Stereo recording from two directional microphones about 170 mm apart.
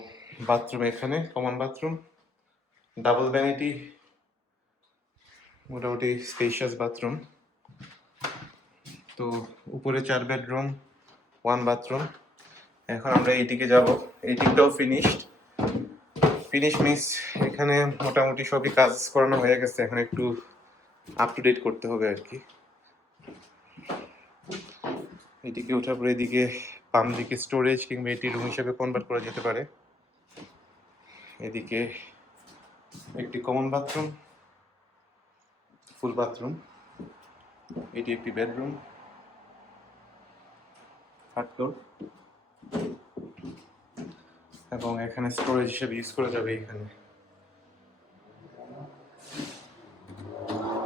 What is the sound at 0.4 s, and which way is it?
Speech, 10° right (ahead or behind).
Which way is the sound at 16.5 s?
15° right (ahead or behind).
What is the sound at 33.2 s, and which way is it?
Speech, 10° right (ahead or behind).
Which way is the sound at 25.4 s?
15° right (ahead or behind).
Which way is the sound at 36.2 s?
25° right (ahead or behind).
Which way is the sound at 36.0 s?
10° right (ahead or behind).